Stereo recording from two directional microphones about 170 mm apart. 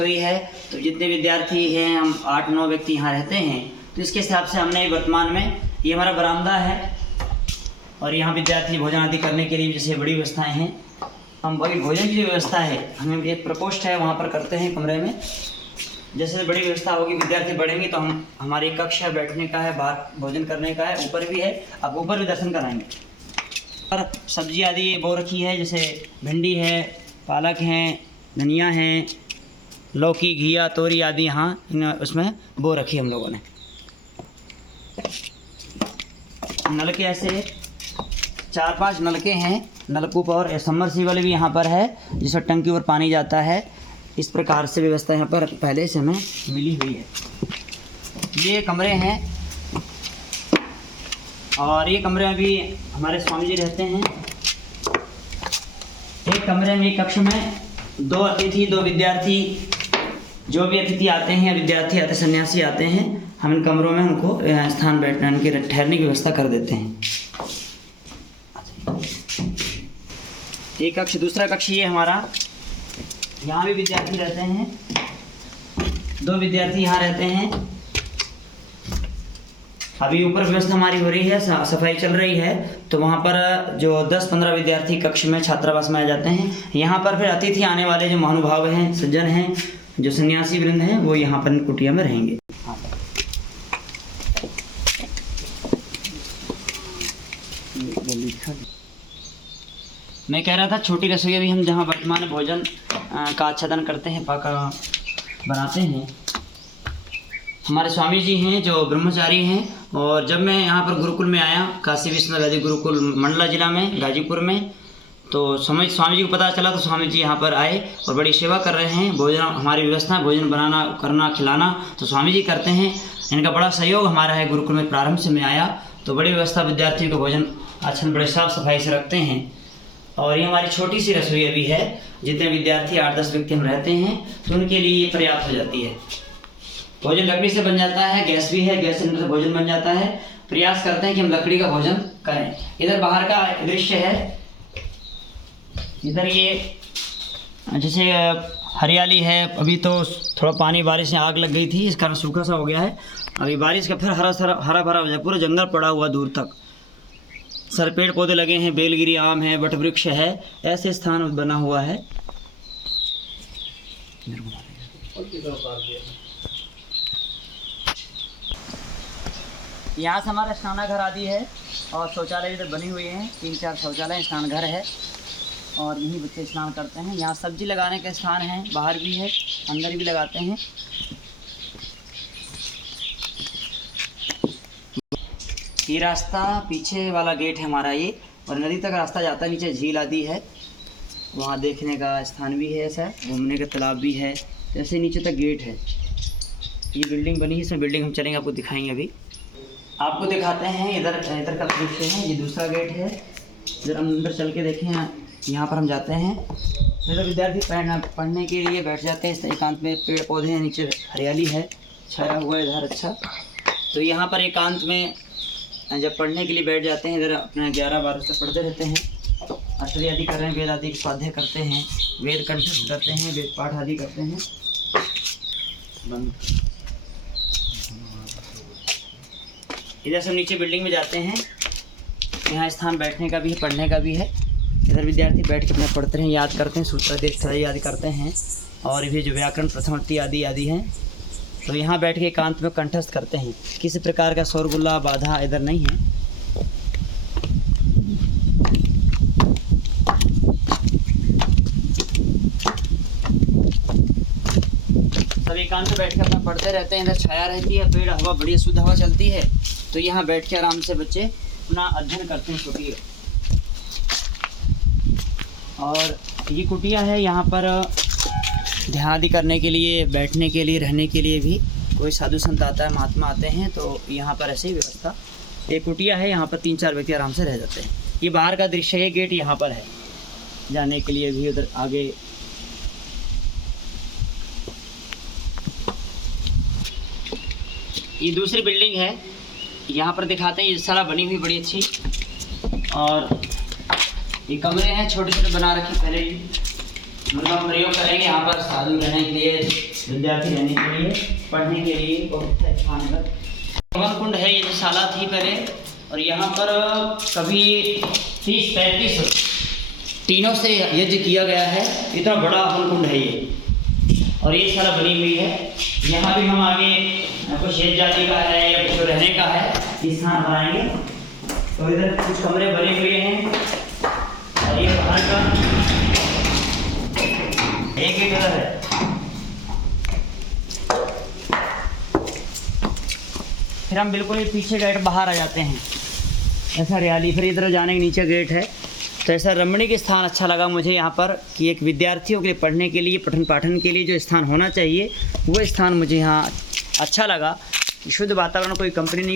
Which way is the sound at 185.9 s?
5° left (ahead or behind).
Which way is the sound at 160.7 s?
20° right (ahead or behind).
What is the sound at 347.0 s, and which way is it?
Speech, 35° left (ahead or behind).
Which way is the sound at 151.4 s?
25° right (ahead or behind).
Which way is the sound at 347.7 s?
5° right (ahead or behind).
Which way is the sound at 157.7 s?
35° right (ahead or behind).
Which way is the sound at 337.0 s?
25° left (ahead or behind).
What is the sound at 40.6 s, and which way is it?
Speech, 20° right (ahead or behind).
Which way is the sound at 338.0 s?
50° left (ahead or behind).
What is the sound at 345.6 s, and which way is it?
Speech, 55° left (ahead or behind).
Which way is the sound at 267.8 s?
25° right (ahead or behind).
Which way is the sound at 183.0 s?
40° left (ahead or behind).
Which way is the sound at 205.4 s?
10° right (ahead or behind).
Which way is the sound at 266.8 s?
20° right (ahead or behind).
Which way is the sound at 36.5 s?
15° right (ahead or behind).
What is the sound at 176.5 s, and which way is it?
Speech, 20° right (ahead or behind).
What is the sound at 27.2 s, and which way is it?
A man's voice, 40° left (ahead or behind).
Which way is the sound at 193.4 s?
65° left (ahead or behind).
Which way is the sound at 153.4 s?
45° right (ahead or behind).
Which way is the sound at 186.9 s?
Centre (ahead or behind).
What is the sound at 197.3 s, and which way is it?
Speech, 55° left (ahead or behind).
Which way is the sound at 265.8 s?
5° right (ahead or behind).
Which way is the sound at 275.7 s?
75° right (ahead or behind).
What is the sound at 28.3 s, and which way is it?
Speech, 75° left (ahead or behind).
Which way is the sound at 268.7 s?
15° right (ahead or behind).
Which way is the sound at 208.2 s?
30° left (ahead or behind).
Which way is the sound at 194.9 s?
80° left.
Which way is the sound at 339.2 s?
50° left (ahead or behind).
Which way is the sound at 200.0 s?
Centre (ahead or behind).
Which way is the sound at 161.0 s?
35° right (ahead or behind).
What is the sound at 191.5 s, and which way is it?
Speech, 45° left (ahead or behind).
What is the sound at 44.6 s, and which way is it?
Speech, 55° right (ahead or behind).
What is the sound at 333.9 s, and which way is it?
Speech, 5° right (ahead or behind).